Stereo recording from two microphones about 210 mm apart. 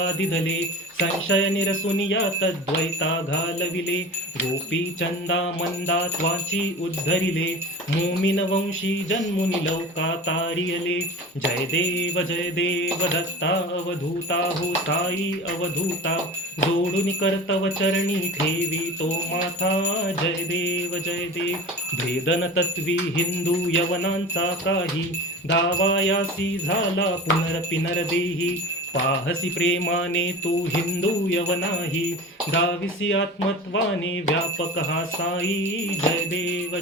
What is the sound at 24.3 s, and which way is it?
Music, 60° left (ahead or behind).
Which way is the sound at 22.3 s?
65° left (ahead or behind).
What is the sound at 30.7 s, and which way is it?
Music, 65° left (ahead or behind).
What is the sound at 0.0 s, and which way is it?
Music, 60° left (ahead or behind).